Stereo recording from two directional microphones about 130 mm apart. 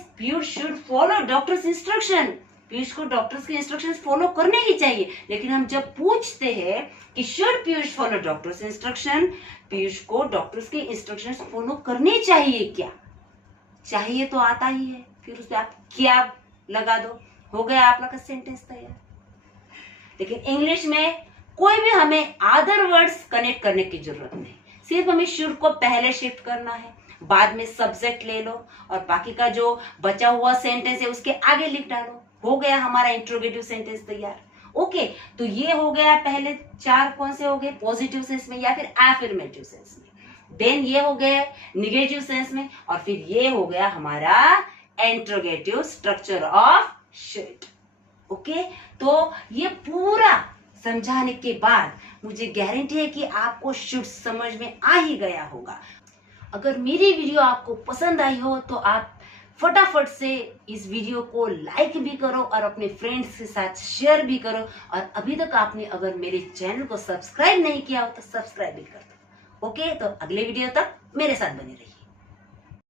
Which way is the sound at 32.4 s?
55° right (ahead or behind).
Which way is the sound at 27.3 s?
55° right (ahead or behind).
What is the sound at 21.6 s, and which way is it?
A woman's voice, 55° right (ahead or behind).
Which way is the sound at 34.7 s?
20° right (ahead or behind).